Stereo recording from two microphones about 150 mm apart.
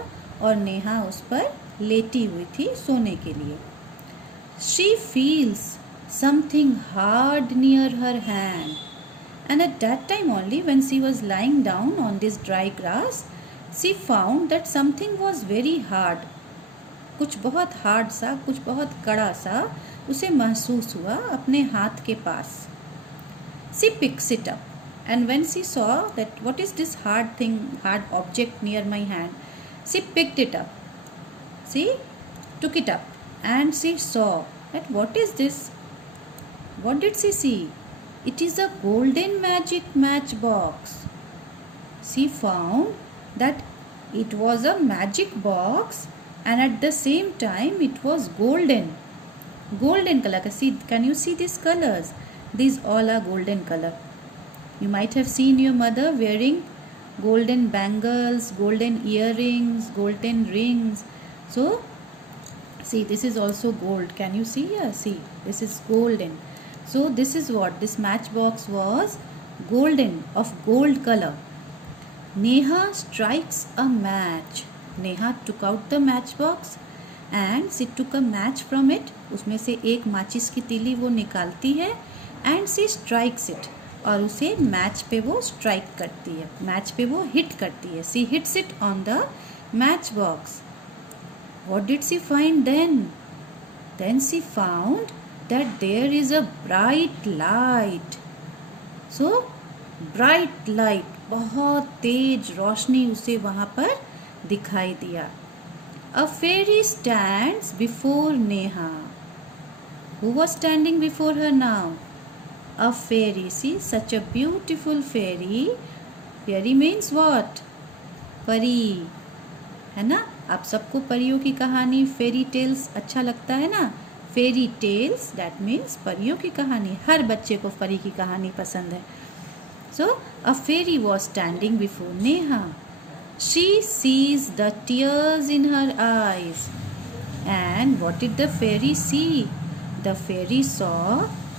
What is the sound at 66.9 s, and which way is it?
A woman's voice, 60° right (ahead or behind).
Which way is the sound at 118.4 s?
65° right (ahead or behind).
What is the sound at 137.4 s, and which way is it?
A woman's voice, 65° right (ahead or behind).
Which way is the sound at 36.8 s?
70° right (ahead or behind).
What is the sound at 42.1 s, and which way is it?
A woman's voice, 70° right (ahead or behind).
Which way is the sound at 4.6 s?
70° right (ahead or behind).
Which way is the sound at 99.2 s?
65° right (ahead or behind).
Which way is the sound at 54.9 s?
75° right (ahead or behind).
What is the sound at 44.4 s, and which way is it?
A woman's voice, 65° right (ahead or behind).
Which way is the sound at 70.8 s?
70° right (ahead or behind).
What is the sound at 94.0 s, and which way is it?
Speech, 60° right (ahead or behind).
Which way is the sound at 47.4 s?
70° right (ahead or behind).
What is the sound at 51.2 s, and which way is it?
A woman's voice, 85° right.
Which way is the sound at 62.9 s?
70° right (ahead or behind).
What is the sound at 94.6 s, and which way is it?
A woman's voice, 65° right (ahead or behind).